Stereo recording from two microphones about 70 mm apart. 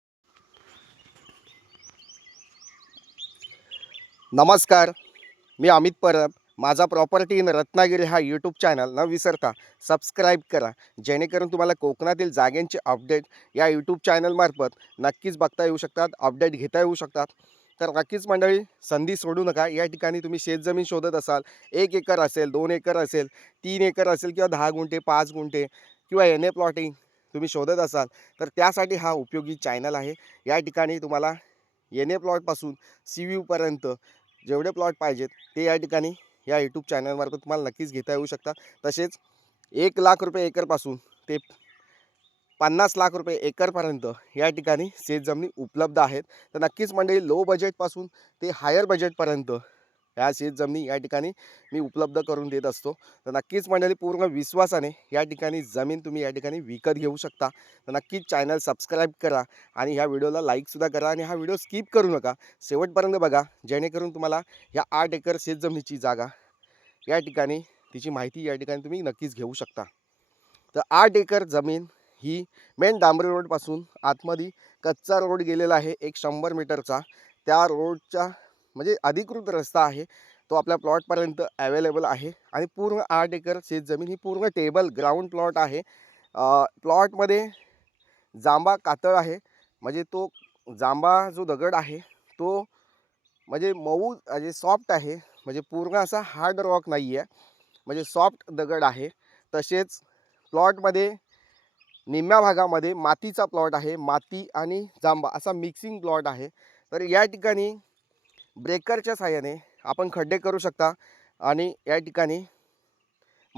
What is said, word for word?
नमस्कार, मी अमित परब. माझा property in Ratnagiri हा यूट्यूब चॅनल न विसरता सबस्क्राईब करा, जेणेकरून तुम्हाला कोकणातील जागांचे अपडेट या यूट्यूब चॅनलमार्फत नक्कीच बघता येऊ शकतात, अपडेट घेता येऊ शकतात. तर नक्कीच मंडळी, संधी सोडू नका. या ठिकाणी तुम्ही शेतजमीन शोधत असाल, एक एकर असेल, दोन एकर असेल, तीन एकर असेल किंवा दहा गुंठे, पाच गुंठे किंवा एन ए प्लॉटिंग तुम्ही शोधत असाल, तर त्यासाठी हा उपयोगी चॅनल आहे. या ठिकाणी तुम्हाला एन ए प्लॉटपासून सी व्ह्यूपर्यंत जेवढे प्लॉट पाहिजेत ते या ठिकाणी या यूट्यूब चॅनलमार्फत तुम्हाला नक्कीच घेता येऊ शकतात. तसेच एक लाख रुपये एकरपासून ते पन्नास लाख रुपये एकरपर्यंत या ठिकाणी शेतजमिनी उपलब्ध आहेत. तर नक्कीच मंडळी, लो बजेटपासून ते हायर बजेटपर्यंत या शेतजमिनी या ठिकाणी मी उपलब्ध करून देत असतो. तर नक्कीच मंडळी, पूर्ण विश्वासाने या ठिकाणी जमीन तुम्ही या ठिकाणी विकत घेऊ शकता. तर नक्कीच चॅनल सबस्क्राईब करा आणि ह्या व्हिडिओला लाईकसुद्धा करा आणि हा व्हिडिओ स्किप करू नका, शेवटपर्यंत बघा, जेणेकरून तुम्हाला या आठ एकर शेतजमिनीची जागा या ठिकाणी तिची माहिती या ठिकाणी तुम्ही नक्कीच घेऊ शकता. तर आठ एकर जमीन ही मेन डांबरी रोडपासून आतमध्ये कच्चा रोड गेलेला आहे एक शंभर मीटरचा. त्या रोडच्या म्हणजे अधिकृत रस्ता आहे तो आपल्या प्लॉटपर्यंत अवेलेबल आहे. आणि पूर्ण आठ एकर शेतजमीन ही पूर्ण टेबल ग्राउंड प्लॉट आहे. प्लॉटमध्ये जांभा कातळ आहे, म्हणजे तो जांभा जो दगड आहे तो म्हणजे मऊ म्हणजे सॉफ्ट आहे, म्हणजे पूर्ण असा हार्ड रॉक नाही आहे, म्हणजे सॉफ्ट दगड आहे. तसेच प्लॉटमध्ये निम्म्या भागामध्ये मातीचा प्लॉट आहे, माती आणि जांभा असा मिक्सिंग प्लॉट आहे. तर या ठिकाणी ब्रेकरच्या साहाय्याने आपण खड्डे करू शकता आणि या ठिकाणी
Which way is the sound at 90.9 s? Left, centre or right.
Left.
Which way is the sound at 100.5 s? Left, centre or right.
Left.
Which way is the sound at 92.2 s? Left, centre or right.
Left.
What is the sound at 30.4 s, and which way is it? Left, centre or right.
Speech, left.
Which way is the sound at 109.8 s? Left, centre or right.
Left.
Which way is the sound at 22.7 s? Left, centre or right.
Left.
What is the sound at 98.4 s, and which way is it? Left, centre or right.
Speech, left.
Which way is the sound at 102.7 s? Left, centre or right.
Left.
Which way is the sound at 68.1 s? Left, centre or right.
Left.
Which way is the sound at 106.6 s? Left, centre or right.
Left.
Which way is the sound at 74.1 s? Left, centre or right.
Left.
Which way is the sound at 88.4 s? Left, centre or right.
Left.